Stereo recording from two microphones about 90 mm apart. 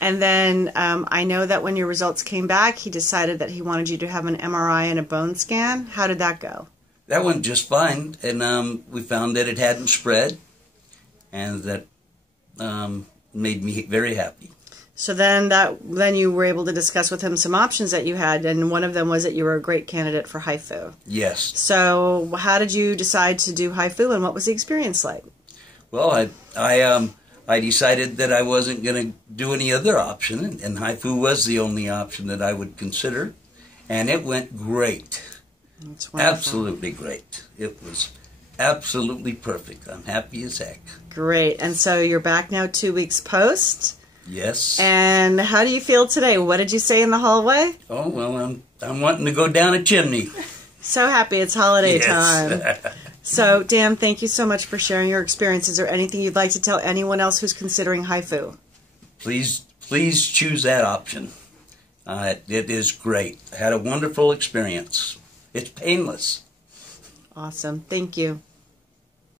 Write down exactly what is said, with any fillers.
And then um, I know that when your results came back, he decided that he wanted you to have an M R I and a bone scan. How did that go? That went just fine, and um, we found that it hadn't spread, and that um, made me very happy. So then that then you were able to discuss with him some options that you had, and one of them was that you were a great candidate for H I F U. Yes. So how did you decide to do H I F U, and what was the experience like? Well, I I um I decided that I wasn't going to do any other option, and, and H I F U was the only option that I would consider, and it went great. That's wonderful. Absolutely great. It was absolutely perfect. I'm happy as heck. Great. And so you're back now two weeks post. Yes. And how do you feel today? What did you say in the hallway? Oh, well, I'm, I'm wanting to go down a chimney. So happy it's holiday yes. time. So, Dan, thank you so much for sharing your experience. Is there anything you'd like to tell anyone else who's considering H I F U? Please, please choose that option. Uh, it is great. I had a wonderful experience. It's painless. Awesome. Thank you.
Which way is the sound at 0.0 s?
30° right (ahead or behind).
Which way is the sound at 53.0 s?
35° right (ahead or behind).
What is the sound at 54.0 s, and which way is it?
A woman's voice, 45° right (ahead or behind).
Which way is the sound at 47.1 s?
40° right (ahead or behind).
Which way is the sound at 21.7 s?
30° right (ahead or behind).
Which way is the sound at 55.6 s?
55° right (ahead or behind).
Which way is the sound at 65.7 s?
15° left (ahead or behind).